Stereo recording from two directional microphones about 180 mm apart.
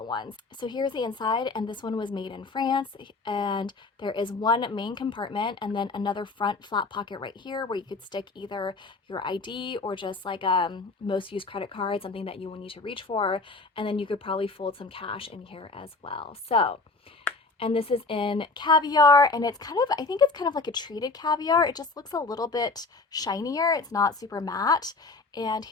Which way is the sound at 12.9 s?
30° left (ahead or behind).